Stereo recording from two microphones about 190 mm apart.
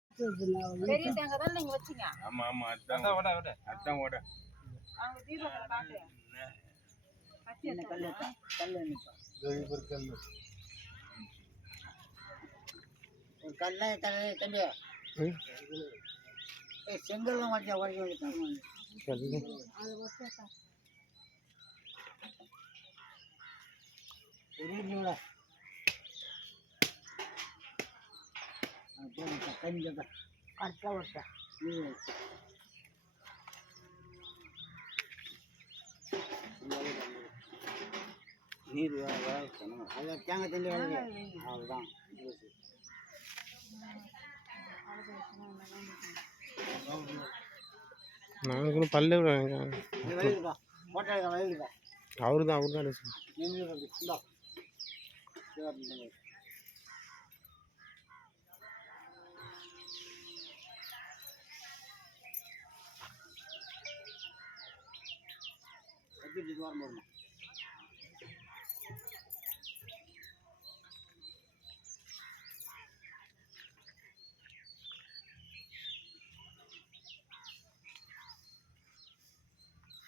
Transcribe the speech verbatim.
பெரிய தேங்காய் தான் நீங்க வச்சீங்க. ஆமா ஆமா அதான் ஓட ஓட அதான் ஓட அவங்க தீபத்துல காட்டு கச்சி அந்த கல்ல கல்ல நிப்பா ஜோடி ஒரு கல்லு ஒரு கல்ல கல்ல தம்பி ஏ செங்கல்ல வச்சா வரைக்கும் வைத்தாங்க சரி அது வச்சா ஒரேங்களா அப்போ கஞ்சத அட்ல வச்சா நீ நீர் வர கணும் அத தேங்க தண்ணி வரது அவ்வளவுதான் நாங்க பல்ல வளையுதா போட்டா வளையுதா அவர்தான் அவர்தான் நீங்க இந்தா இது வார போறோம்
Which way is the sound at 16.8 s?
25° right (ahead or behind).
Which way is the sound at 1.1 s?
15° right (ahead or behind).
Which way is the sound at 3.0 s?
35° left (ahead or behind).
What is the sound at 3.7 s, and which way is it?
Speech, 10° left (ahead or behind).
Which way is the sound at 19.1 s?
15° left (ahead or behind).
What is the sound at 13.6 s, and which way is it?
Speech, 15° right (ahead or behind).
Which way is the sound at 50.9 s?
5° right (ahead or behind).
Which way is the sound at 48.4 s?
5° left (ahead or behind).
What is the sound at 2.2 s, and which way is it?
Speech, 15° left (ahead or behind).